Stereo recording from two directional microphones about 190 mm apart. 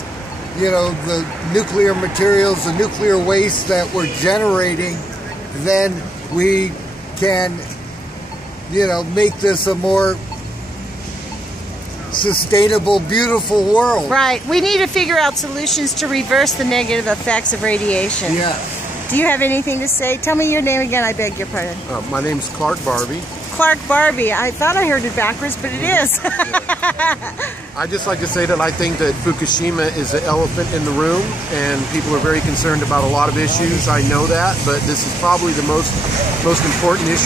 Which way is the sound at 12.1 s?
25° left (ahead or behind).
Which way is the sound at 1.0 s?
25° left (ahead or behind).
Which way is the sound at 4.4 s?
10° left (ahead or behind).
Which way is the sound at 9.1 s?
25° left (ahead or behind).